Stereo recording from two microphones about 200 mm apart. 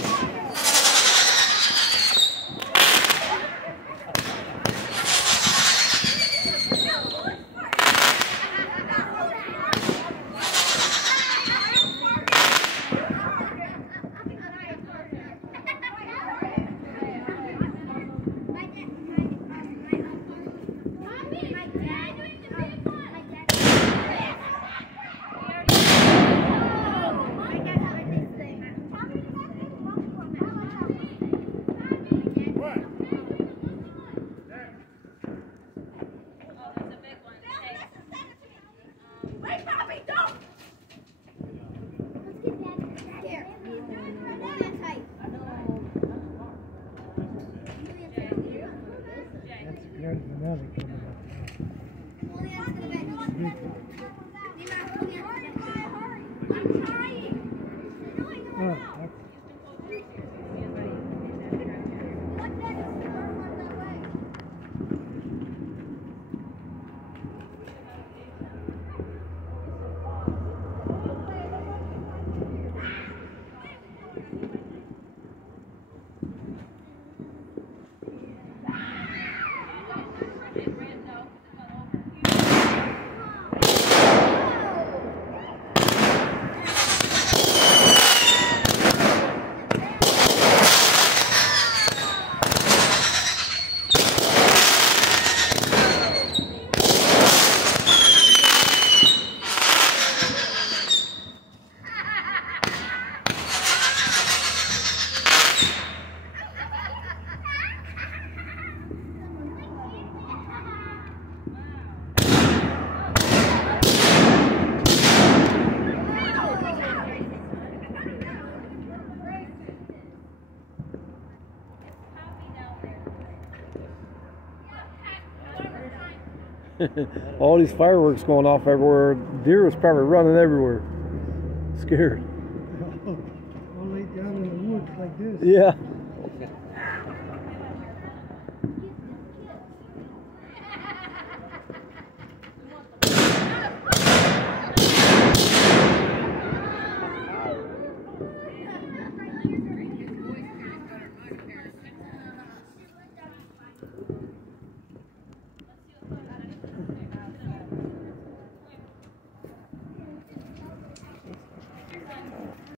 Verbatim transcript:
All these fireworks going off everywhere. Deer was probably running everywhere, scared. All laid down in the woods like this. Yeah.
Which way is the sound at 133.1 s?
40° left (ahead or behind).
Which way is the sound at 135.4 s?
25° left (ahead or behind).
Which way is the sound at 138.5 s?
80° left.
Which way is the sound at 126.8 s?
20° left (ahead or behind).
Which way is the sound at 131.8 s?
15° left (ahead or behind).